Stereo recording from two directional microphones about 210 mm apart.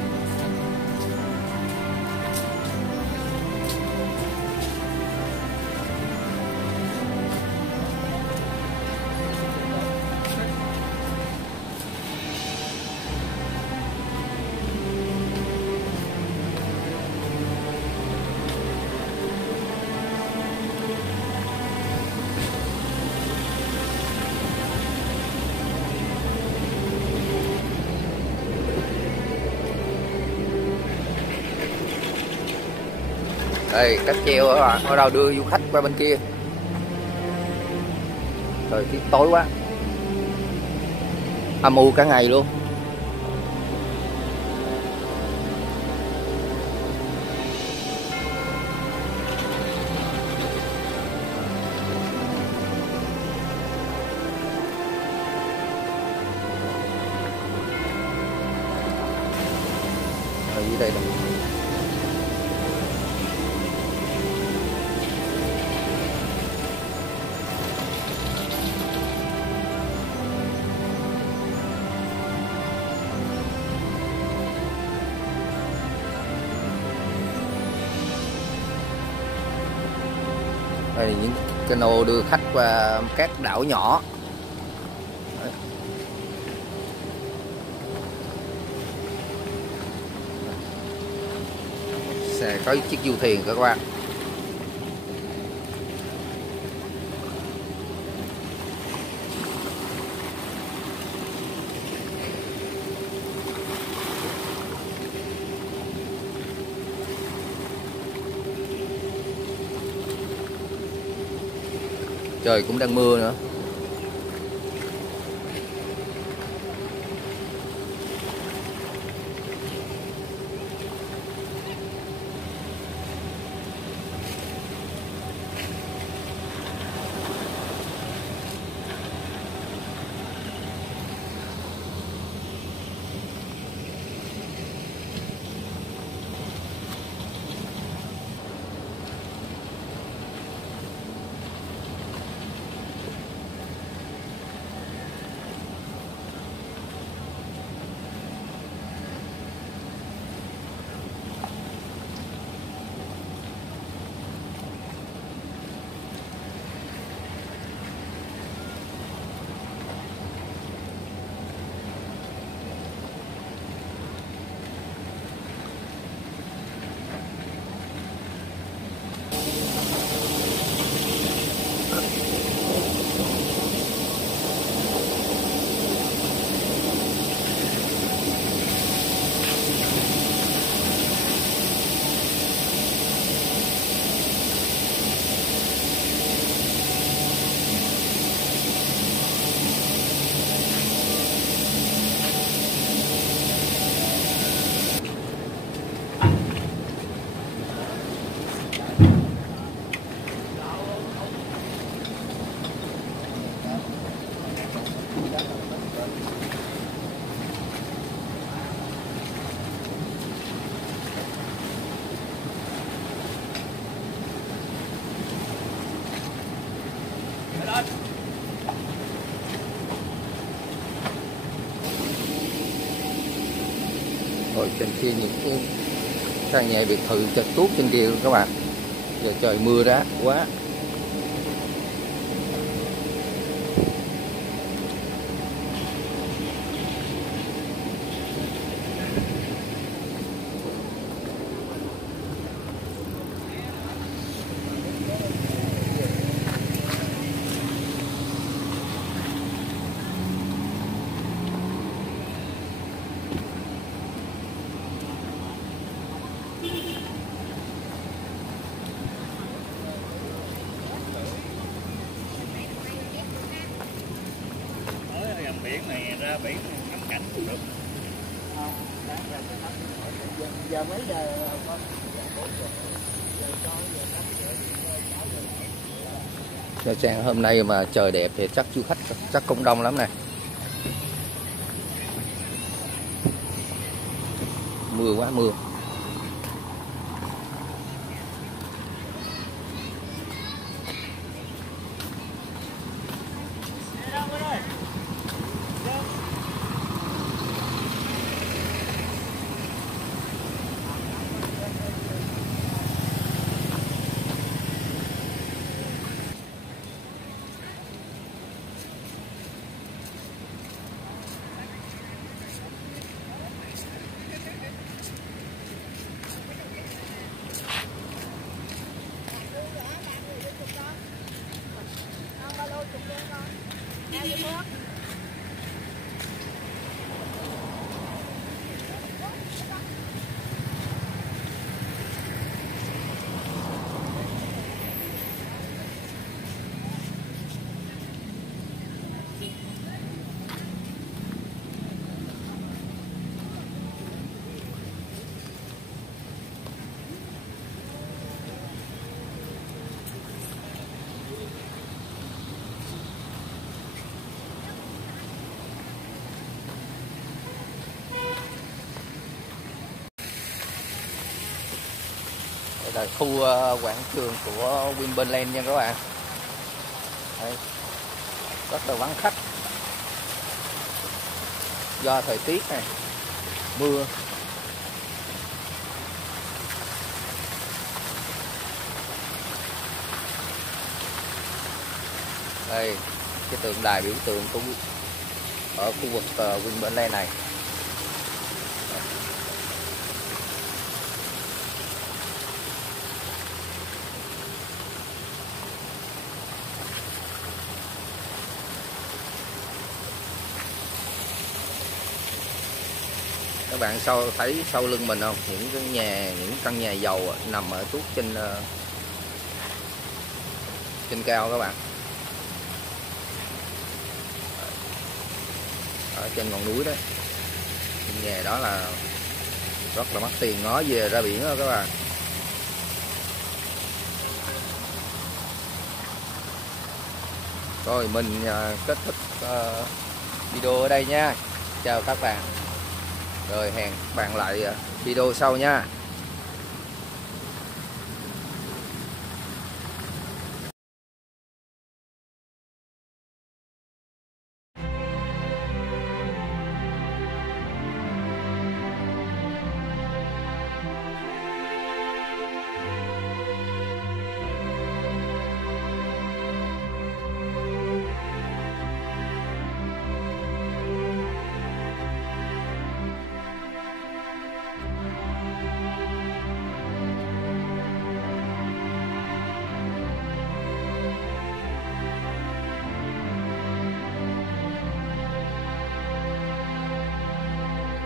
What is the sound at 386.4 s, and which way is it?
Speech, 15° left (ahead or behind).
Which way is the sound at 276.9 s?
30° right (ahead or behind).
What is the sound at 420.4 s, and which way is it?
Speech, 5° left (ahead or behind).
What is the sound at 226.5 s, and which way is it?
Speech, 20° right (ahead or behind).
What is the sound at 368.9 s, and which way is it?
Speech, 10° left (ahead or behind).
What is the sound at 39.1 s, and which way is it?
Speech, 5° left (ahead or behind).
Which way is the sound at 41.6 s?
10° right (ahead or behind).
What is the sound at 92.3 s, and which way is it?
Speech, centre (ahead or behind).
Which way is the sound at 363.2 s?
5° left (ahead or behind).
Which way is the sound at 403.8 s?
Centre (ahead or behind).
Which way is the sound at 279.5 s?
10° right (ahead or behind).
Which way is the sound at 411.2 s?
Centre (ahead or behind).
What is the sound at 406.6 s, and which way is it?
Speech, centre (ahead or behind).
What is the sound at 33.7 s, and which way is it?
Speech, 5° right (ahead or behind).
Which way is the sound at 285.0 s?
30° right (ahead or behind).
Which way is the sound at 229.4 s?
25° right (ahead or behind).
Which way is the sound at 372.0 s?
5° left (ahead or behind).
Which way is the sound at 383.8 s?
5° left (ahead or behind).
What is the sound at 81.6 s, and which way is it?
Speech, 20° right (ahead or behind).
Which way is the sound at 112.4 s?
5° left (ahead or behind).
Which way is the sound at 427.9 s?
5° left (ahead or behind).